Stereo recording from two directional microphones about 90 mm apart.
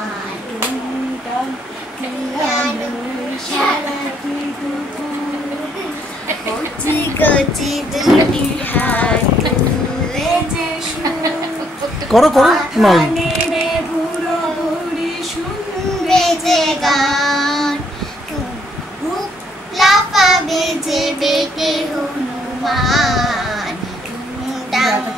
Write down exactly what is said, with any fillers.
করো করো বুড়ো বুড়ি শুনবে যে গান লাফাবে যে বেটে হনুমান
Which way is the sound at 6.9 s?
20° left (ahead or behind).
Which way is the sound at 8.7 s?
20° left (ahead or behind).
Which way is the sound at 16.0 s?
5° left (ahead or behind).